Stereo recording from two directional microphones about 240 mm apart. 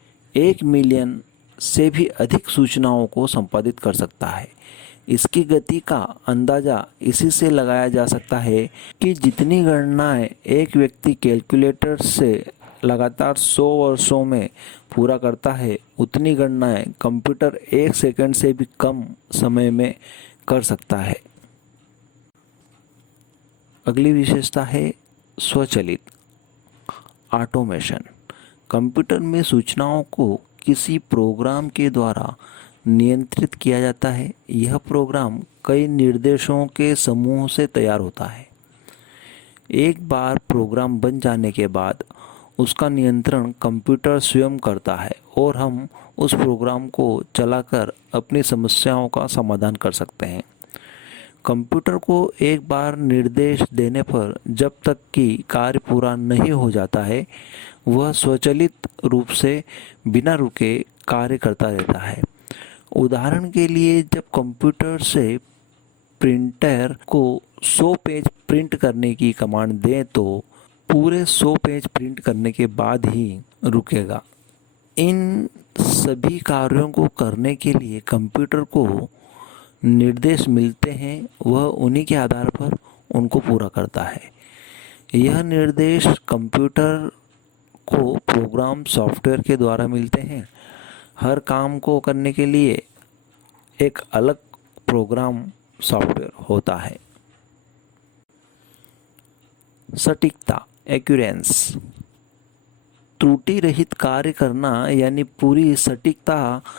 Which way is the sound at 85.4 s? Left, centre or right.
Left.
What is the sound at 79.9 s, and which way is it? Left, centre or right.
Speech, left.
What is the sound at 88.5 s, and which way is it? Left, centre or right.
Speech, left.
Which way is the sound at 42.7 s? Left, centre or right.
Left.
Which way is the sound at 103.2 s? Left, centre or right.
Left.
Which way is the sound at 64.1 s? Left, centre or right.
Left.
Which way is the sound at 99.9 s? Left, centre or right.
Left.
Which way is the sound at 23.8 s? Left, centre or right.
Left.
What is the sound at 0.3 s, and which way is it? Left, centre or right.
Speech, left.